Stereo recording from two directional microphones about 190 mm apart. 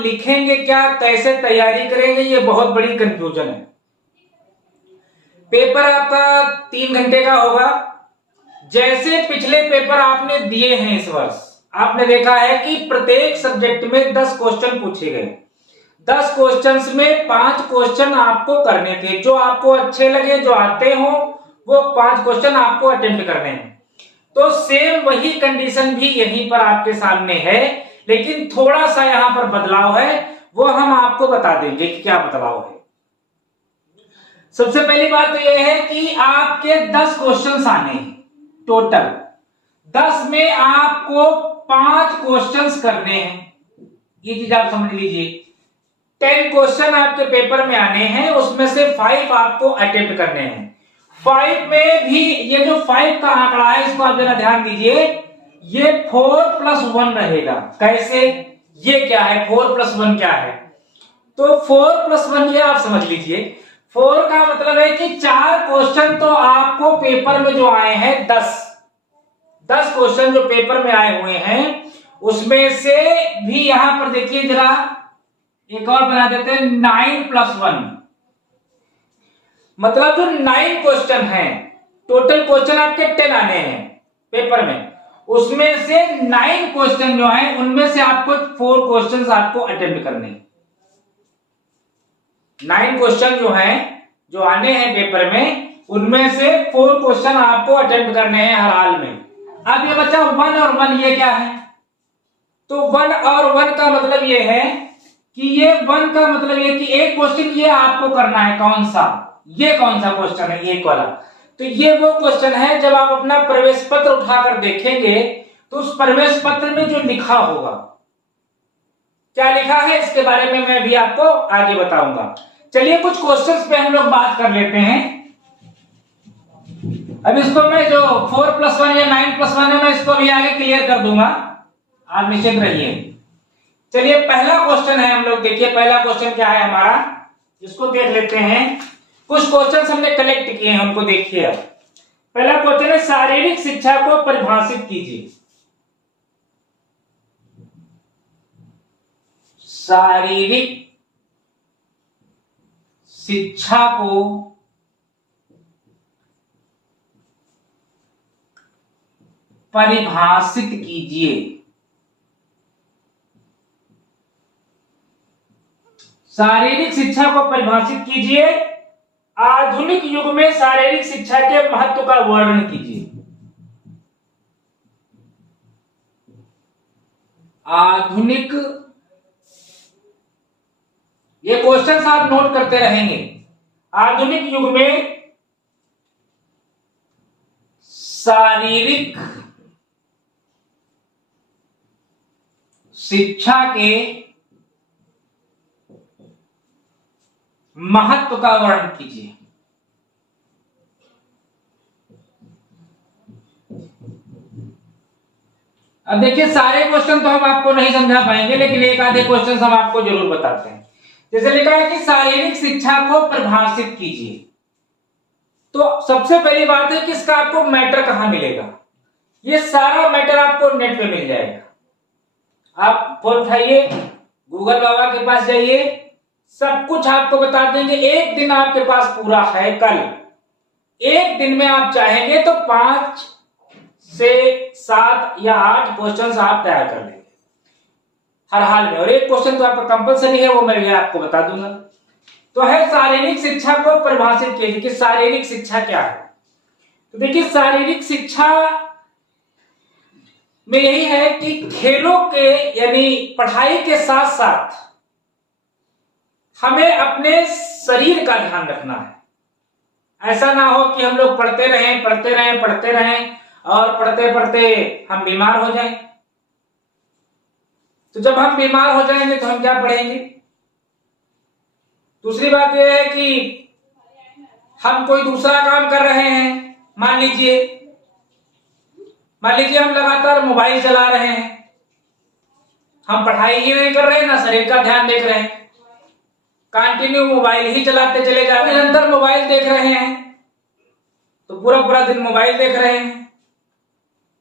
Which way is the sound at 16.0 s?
15° left (ahead or behind).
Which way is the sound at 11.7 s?
10° left (ahead or behind).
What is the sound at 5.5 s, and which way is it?
Speech, 15° left (ahead or behind).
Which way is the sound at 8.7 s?
15° left (ahead or behind).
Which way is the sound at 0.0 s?
15° left (ahead or behind).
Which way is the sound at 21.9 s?
10° left (ahead or behind).